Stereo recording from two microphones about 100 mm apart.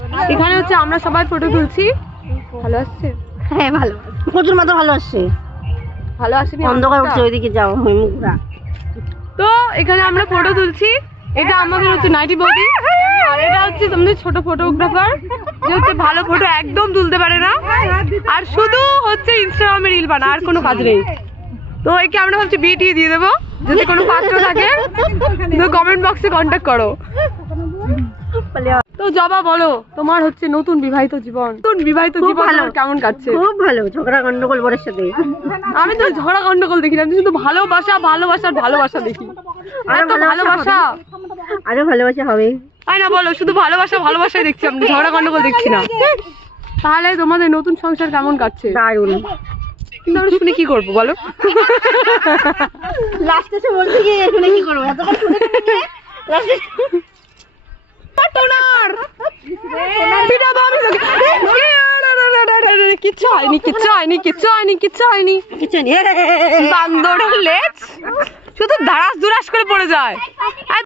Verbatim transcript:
এখানে হচ্ছে আমরা সবাই ফটো তুলছি। ভালো আসছে? হ্যাঁ ভালো, প্রচুর মাত্র ভালো আসছে। ভালো আসেনি, অন্ধকার উঠছে, ওইদিকে যাও মুখরা। তো এখানে আমরা ফটো তুলছি। এটা আমাদের হচ্ছে নাইটি বডি, আর এটা হচ্ছে তোমাদের ছোট ফটোগ্রাফার, যে হচ্ছে ভালো ফটো একদম তুলতে পারে না, আর শুধু হচ্ছে ইনস্টাগ্রামে রিল বানা, আর কোনো কাজ নেই। তো একে আমরা ভাবছি বিটি দিয়ে দেবো, যদি কোনো পাত্র থাকে তো কমেন্ট বক্সে কন্ট্যাক্ট করো। তো জবা বলো, তোমার হচ্ছে নতুন বিবাহিত জীবন, নতুন বিবাহিত জীবন কেমন কাটছে? খুব ভালো। ঝগড়া গন্ডগোল বরের সাথে? আমি তো ঝগড়া গন্ডগোল দেখি না, আমি শুধু ভালোবাসা ভালোবাসার ভালোবাসা দেখি। এত ভালোবাসা, আরো ভালোবাসা হবে তাই না বলো? শুধু ভালোবাসা ভালোবাসাই দেখছি, আমি ঝগড়া গন্ডগোল দেখছি না। তাহলে তোমাদের নতুন সংসার কেমন কাটছে? দারুণ। কিন্তু আমরা শুনে কি করবো বলো? লাস্টে এসে বলছি কি শুনে কি করবো? এতক্ষণ শুনে লাস্টে কিচ্ছু হয়নি, কিচ্ছু হয়নি, কিচ্ছু হয়নি, কিচ্ছু হয়নি, কিচ্ছু হয়নি। বান্দরের লেজ শুধু ধারাস দুরাস করে পড়ে যায়।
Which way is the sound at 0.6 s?
25° left (ahead or behind).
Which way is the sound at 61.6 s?
20° left (ahead or behind).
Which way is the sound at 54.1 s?
10° right (ahead or behind).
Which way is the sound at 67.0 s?
Centre (ahead or behind).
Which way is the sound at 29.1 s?
40° left (ahead or behind).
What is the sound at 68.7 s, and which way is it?
Speech, 5° left (ahead or behind).